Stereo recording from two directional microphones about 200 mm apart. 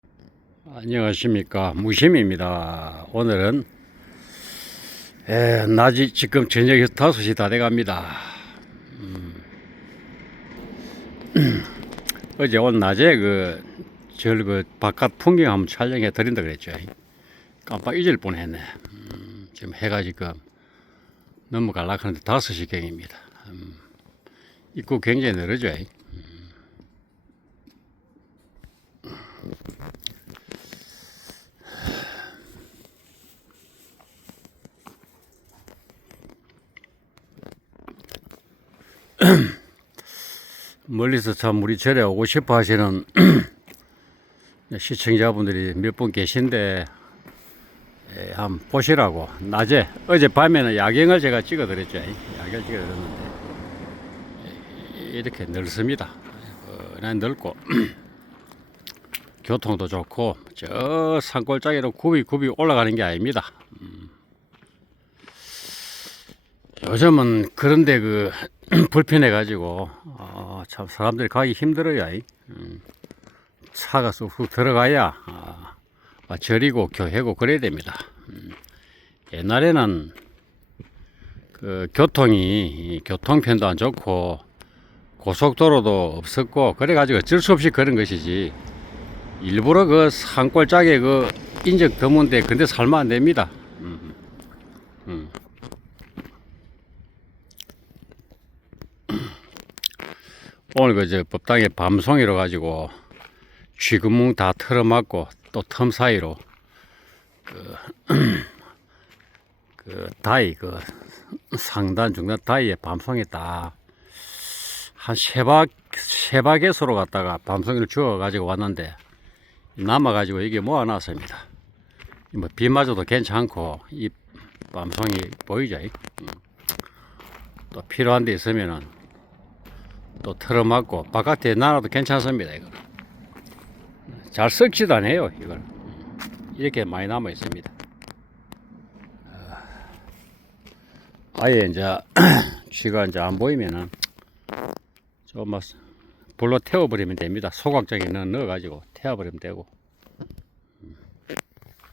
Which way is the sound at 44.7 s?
10° right (ahead or behind).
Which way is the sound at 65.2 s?
Centre (ahead or behind).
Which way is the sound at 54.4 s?
5° right (ahead or behind).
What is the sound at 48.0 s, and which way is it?
Speech, 10° right (ahead or behind).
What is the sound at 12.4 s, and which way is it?
Speech, 10° right (ahead or behind).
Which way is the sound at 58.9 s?
Centre (ahead or behind).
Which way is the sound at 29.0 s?
15° right (ahead or behind).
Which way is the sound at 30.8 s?
20° right (ahead or behind).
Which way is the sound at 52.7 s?
10° right (ahead or behind).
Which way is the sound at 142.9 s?
10° right (ahead or behind).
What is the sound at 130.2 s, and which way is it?
Speech, 5° right (ahead or behind).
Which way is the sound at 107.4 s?
5° right (ahead or behind).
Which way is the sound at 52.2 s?
35° right (ahead or behind).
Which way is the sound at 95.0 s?
Centre (ahead or behind).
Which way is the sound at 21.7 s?
Centre (ahead or behind).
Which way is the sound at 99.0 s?
5° right (ahead or behind).